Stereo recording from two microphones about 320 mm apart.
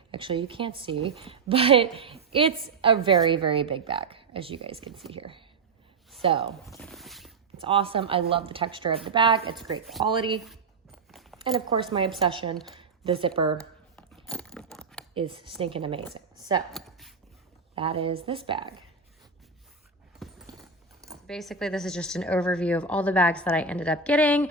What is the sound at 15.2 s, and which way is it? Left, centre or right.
A woman's voice, centre.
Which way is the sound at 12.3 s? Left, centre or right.
Centre.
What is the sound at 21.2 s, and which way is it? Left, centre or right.
Speech, centre.